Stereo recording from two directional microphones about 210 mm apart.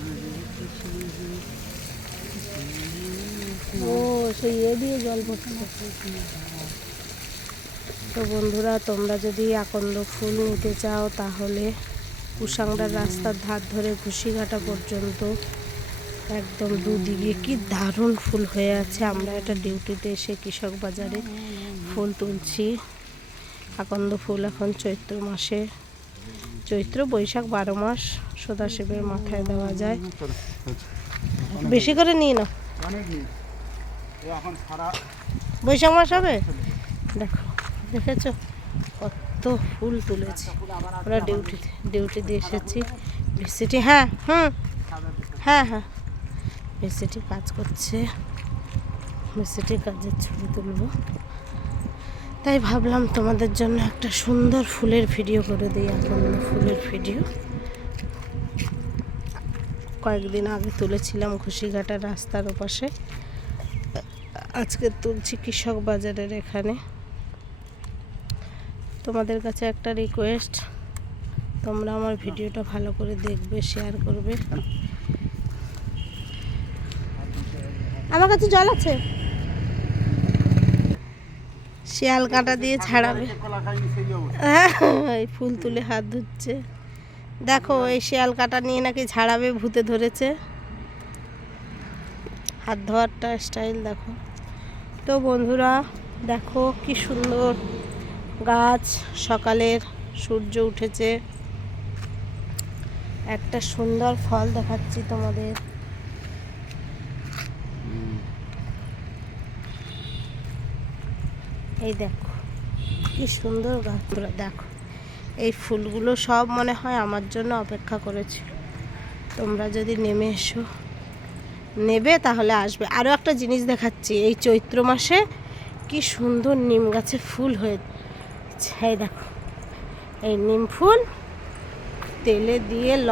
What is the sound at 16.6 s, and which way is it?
Speech, 5° right (ahead or behind).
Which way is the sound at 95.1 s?
5° right (ahead or behind).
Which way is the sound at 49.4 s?
5° right (ahead or behind).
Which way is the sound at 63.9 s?
Centre (ahead or behind).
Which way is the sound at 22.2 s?
5° right (ahead or behind).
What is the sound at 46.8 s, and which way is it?
Speech, centre (ahead or behind).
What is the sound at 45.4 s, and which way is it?
Speech, centre (ahead or behind).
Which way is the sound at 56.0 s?
50° right (ahead or behind).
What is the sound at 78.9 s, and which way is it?
Vehicle, 40° right (ahead or behind).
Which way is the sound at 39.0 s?
5° left (ahead or behind).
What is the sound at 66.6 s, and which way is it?
Speech, 5° right (ahead or behind).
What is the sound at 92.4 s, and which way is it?
Speech, centre (ahead or behind).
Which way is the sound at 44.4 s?
Centre (ahead or behind).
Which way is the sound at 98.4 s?
5° right (ahead or behind).